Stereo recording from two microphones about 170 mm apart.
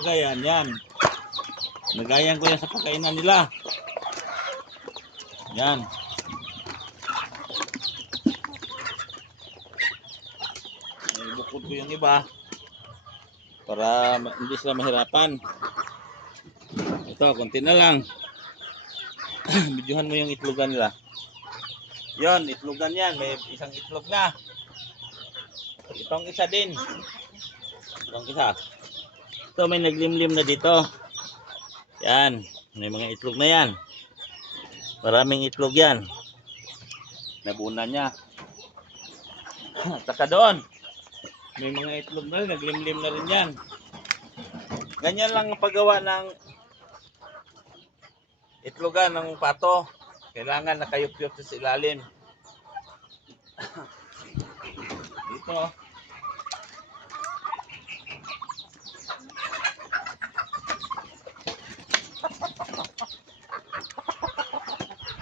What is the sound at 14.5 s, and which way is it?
Speech, 40° left (ahead or behind).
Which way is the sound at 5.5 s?
30° left (ahead or behind).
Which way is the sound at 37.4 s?
10° left (ahead or behind).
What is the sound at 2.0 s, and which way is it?
Speech, 45° left (ahead or behind).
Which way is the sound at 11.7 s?
65° left (ahead or behind).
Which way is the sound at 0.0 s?
35° left (ahead or behind).